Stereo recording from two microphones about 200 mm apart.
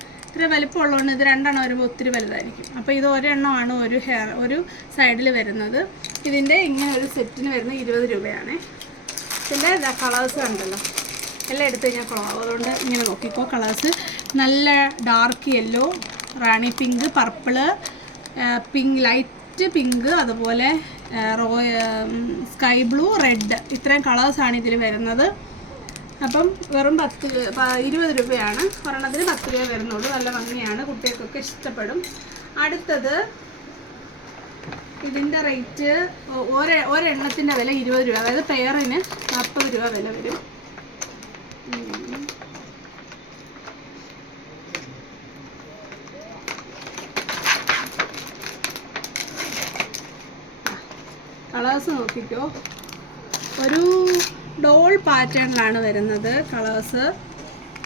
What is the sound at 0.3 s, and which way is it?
A woman's voice, 50° left (ahead or behind).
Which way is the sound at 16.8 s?
65° left (ahead or behind).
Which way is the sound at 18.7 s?
60° left (ahead or behind).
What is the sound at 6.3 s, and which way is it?
A woman's voice, 50° left (ahead or behind).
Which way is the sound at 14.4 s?
65° left (ahead or behind).